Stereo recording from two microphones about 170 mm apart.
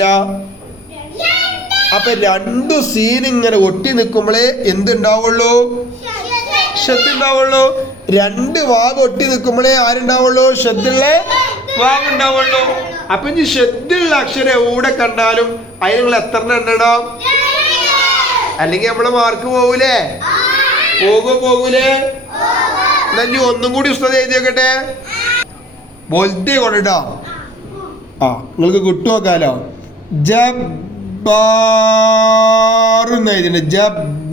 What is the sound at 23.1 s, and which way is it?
A man's voice, centre (ahead or behind).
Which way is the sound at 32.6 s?
90° left.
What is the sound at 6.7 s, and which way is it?
A man's voice, 20° left (ahead or behind).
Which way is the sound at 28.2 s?
10° left (ahead or behind).